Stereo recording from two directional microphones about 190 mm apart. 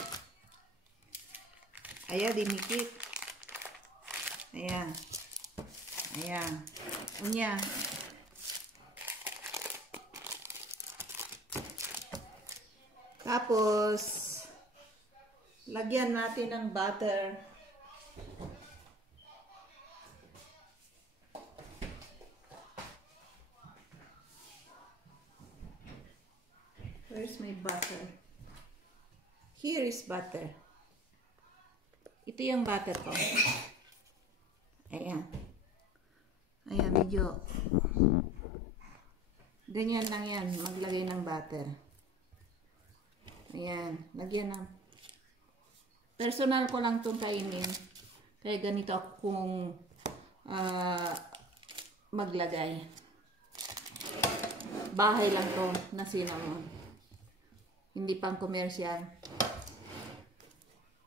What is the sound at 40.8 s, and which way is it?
Speech, 25° right (ahead or behind).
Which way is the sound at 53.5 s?
20° right (ahead or behind).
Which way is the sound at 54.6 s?
15° right (ahead or behind).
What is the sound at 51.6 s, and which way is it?
Camera, 25° right (ahead or behind).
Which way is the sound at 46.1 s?
30° right (ahead or behind).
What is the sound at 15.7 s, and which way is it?
A woman's voice, 10° right (ahead or behind).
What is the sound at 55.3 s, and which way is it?
Speech, 20° right (ahead or behind).